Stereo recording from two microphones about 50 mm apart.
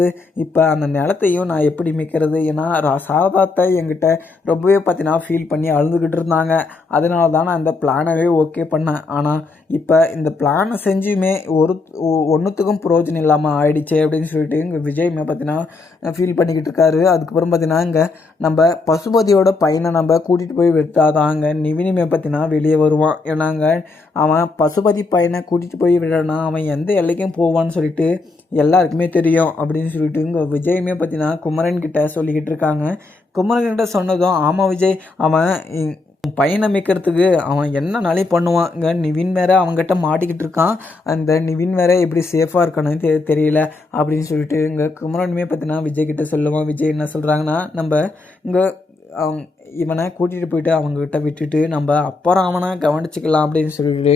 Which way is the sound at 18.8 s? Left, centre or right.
Left.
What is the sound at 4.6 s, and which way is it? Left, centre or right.
Speech, left.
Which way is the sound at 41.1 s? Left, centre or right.
Left.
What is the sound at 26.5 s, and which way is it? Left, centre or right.
Speech, left.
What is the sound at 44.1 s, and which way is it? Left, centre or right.
Speech, left.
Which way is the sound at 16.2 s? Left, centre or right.
Left.